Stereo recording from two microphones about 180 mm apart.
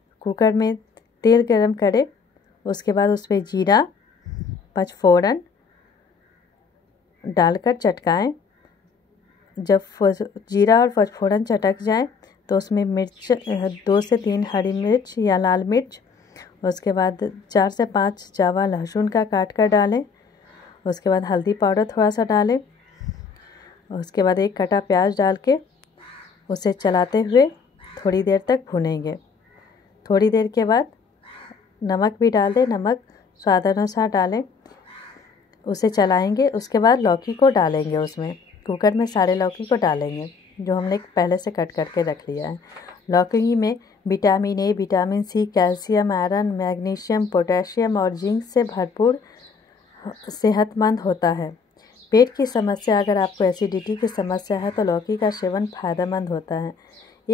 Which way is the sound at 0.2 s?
25° left (ahead or behind).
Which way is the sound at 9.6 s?
20° left (ahead or behind).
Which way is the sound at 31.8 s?
20° left (ahead or behind).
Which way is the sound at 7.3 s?
20° left (ahead or behind).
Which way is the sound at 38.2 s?
20° left (ahead or behind).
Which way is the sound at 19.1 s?
20° left (ahead or behind).